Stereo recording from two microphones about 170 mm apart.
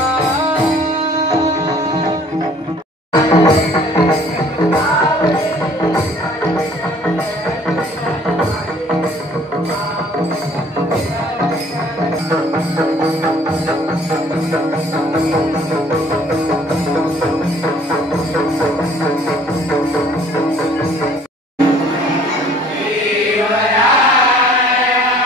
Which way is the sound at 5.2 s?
25° left (ahead or behind).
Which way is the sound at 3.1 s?
25° left (ahead or behind).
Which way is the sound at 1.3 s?
20° right (ahead or behind).